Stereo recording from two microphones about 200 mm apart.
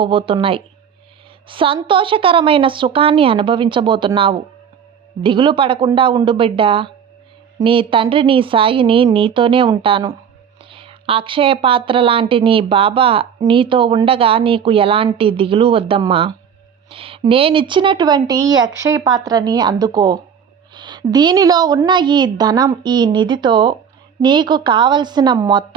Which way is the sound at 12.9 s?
25° right (ahead or behind).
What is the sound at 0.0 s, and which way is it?
A woman's voice, 25° right (ahead or behind).